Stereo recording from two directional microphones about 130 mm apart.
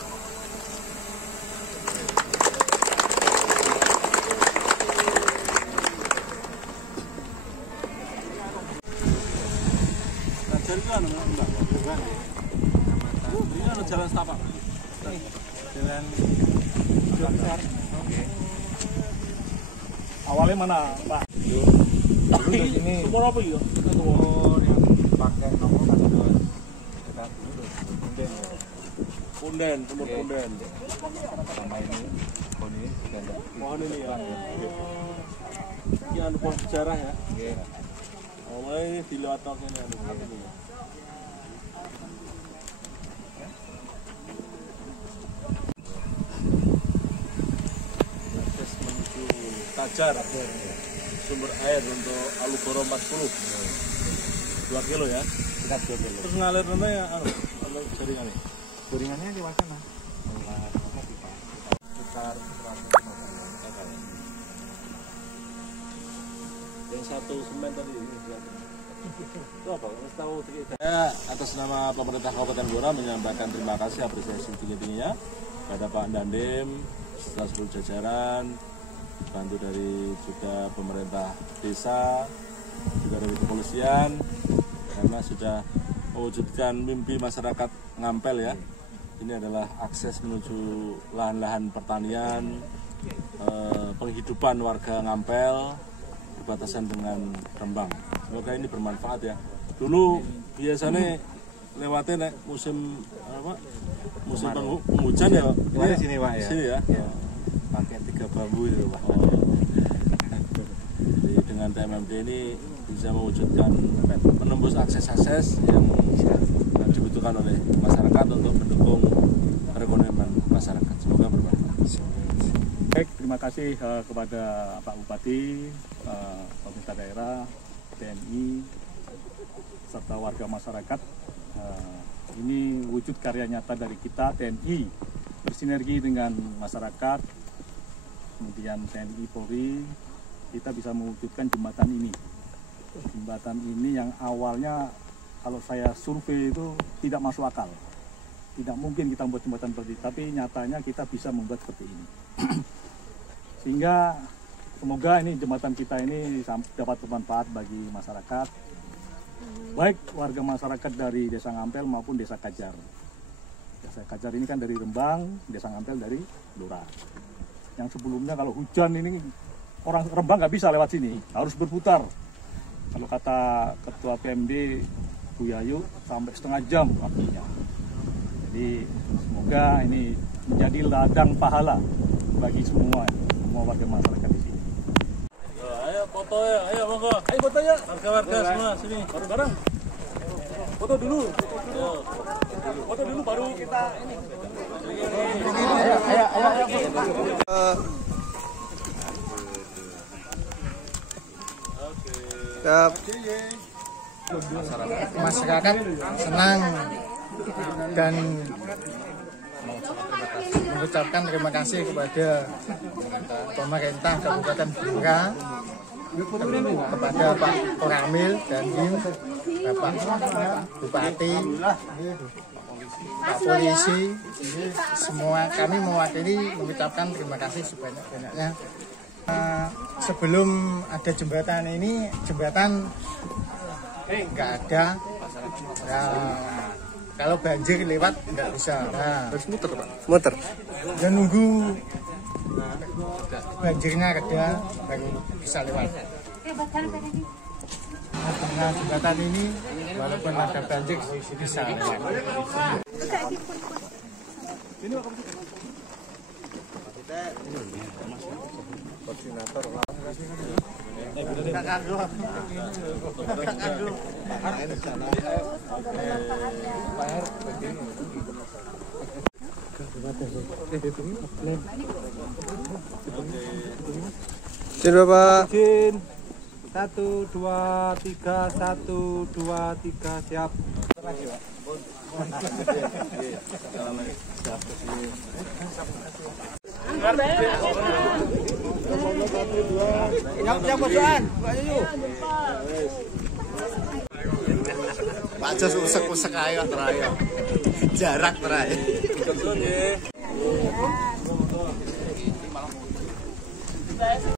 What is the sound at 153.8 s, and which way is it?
Speech, 35° left (ahead or behind).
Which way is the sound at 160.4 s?
35° left (ahead or behind).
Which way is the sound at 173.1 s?
30° left (ahead or behind).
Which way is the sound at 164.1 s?
35° left (ahead or behind).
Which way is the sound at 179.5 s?
25° left (ahead or behind).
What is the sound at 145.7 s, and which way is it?
Speech, 30° left (ahead or behind).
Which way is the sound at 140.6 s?
30° left (ahead or behind).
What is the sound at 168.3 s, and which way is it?
A man's voice, 30° left (ahead or behind).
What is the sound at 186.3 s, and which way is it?
Speech, 30° left (ahead or behind).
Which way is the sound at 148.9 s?
30° left (ahead or behind).